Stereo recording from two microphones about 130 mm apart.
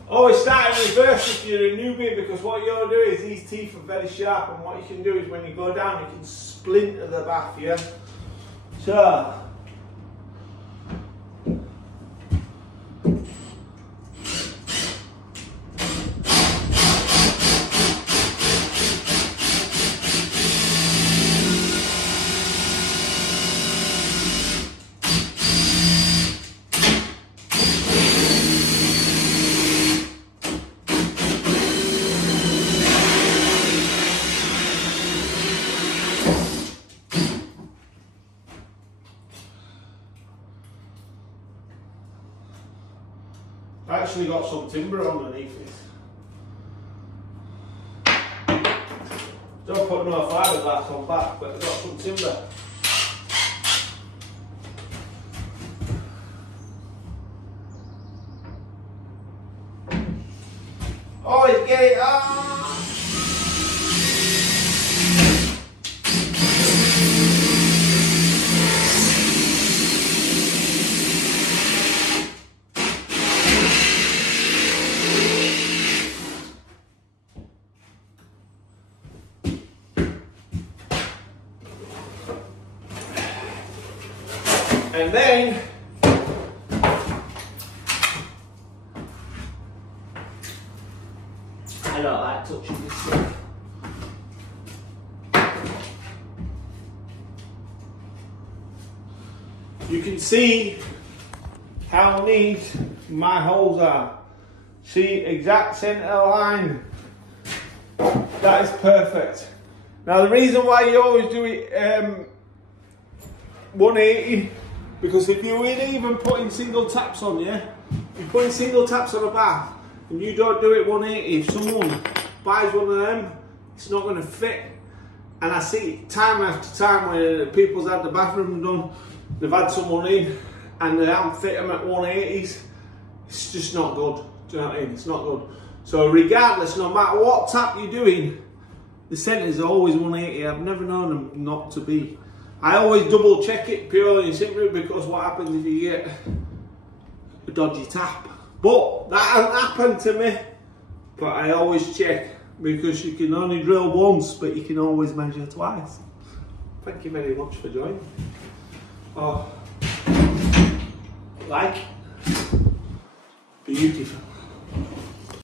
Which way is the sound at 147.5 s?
35° right (ahead or behind).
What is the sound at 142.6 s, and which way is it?
A man's voice, 30° right (ahead or behind).